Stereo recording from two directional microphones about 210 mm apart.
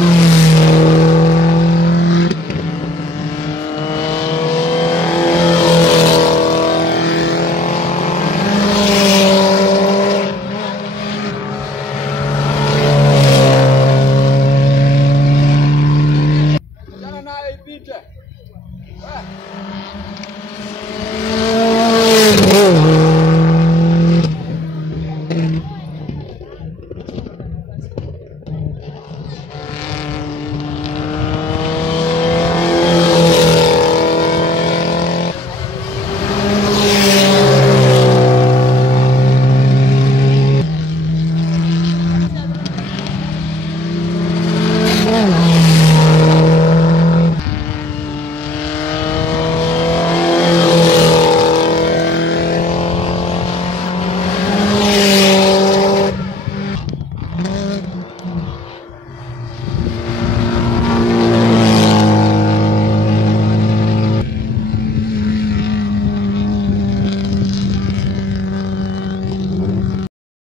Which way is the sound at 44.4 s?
30° left (ahead or behind).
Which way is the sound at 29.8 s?
25° left (ahead or behind).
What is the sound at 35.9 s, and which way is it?
Vehicle, 30° left (ahead or behind).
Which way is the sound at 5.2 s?
10° left (ahead or behind).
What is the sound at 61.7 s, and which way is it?
Vehicle, 30° left (ahead or behind).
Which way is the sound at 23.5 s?
35° left (ahead or behind).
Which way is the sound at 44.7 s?
10° left (ahead or behind).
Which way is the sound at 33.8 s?
45° left (ahead or behind).